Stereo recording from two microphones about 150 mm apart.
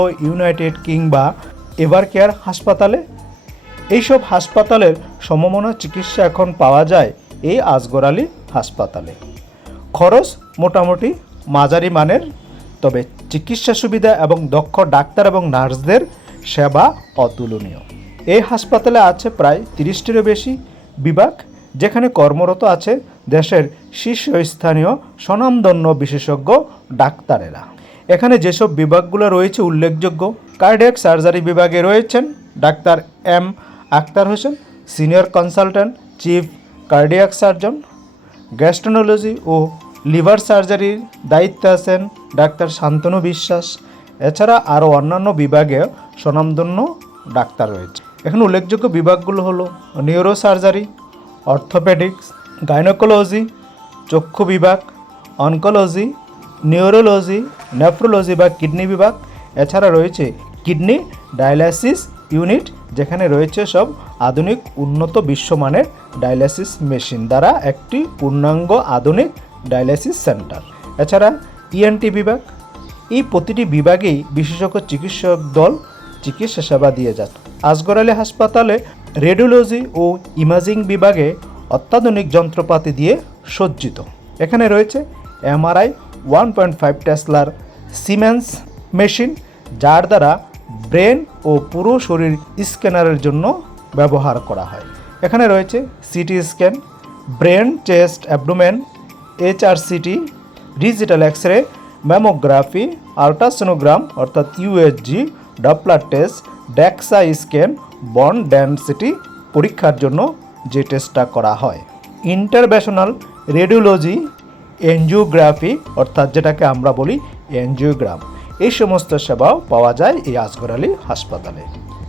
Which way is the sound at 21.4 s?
5° left (ahead or behind).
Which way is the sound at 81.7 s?
Centre (ahead or behind).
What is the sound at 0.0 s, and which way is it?
Speech, centre (ahead or behind).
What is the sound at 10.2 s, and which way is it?
Speech, centre (ahead or behind).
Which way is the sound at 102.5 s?
Centre (ahead or behind).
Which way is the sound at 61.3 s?
Centre (ahead or behind).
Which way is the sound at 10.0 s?
15° right (ahead or behind).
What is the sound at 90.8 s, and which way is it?
Speech, centre (ahead or behind).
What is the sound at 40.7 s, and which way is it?
Speech, centre (ahead or behind).